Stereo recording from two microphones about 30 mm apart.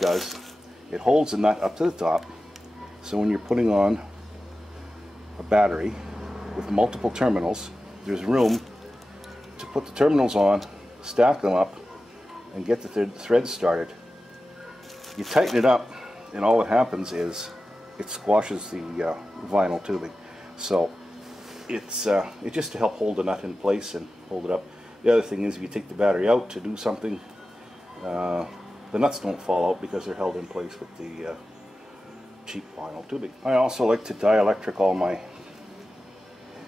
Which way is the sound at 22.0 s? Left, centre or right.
Centre.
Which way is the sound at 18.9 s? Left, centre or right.
Right.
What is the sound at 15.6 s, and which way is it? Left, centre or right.
Speech, centre.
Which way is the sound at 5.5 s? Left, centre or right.
Right.